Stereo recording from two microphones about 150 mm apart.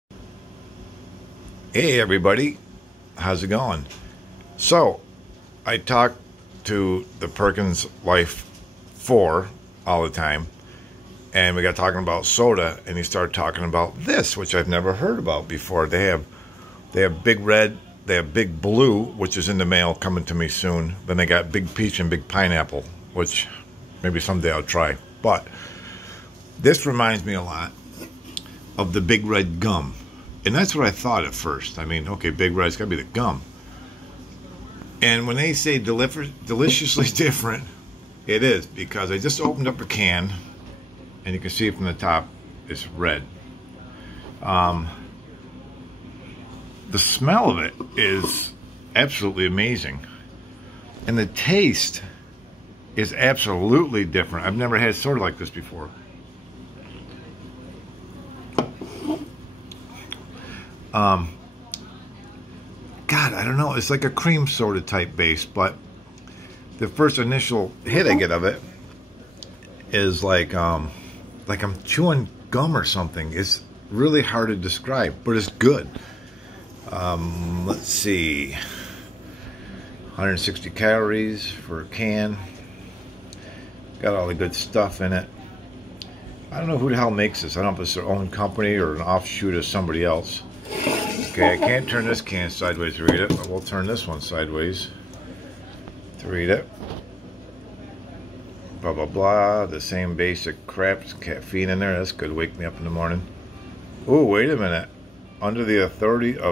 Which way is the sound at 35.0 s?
10° left (ahead or behind).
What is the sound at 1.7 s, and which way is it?
A man's voice, 10° left (ahead or behind).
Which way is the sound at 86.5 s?
5° left (ahead or behind).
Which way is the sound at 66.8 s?
15° left (ahead or behind).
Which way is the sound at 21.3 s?
10° left (ahead or behind).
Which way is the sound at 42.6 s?
5° left (ahead or behind).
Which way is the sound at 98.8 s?
5° left (ahead or behind).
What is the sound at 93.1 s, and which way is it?
Speech, 25° left (ahead or behind).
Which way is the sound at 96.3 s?
5° left (ahead or behind).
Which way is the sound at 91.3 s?
10° left (ahead or behind).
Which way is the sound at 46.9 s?
10° left (ahead or behind).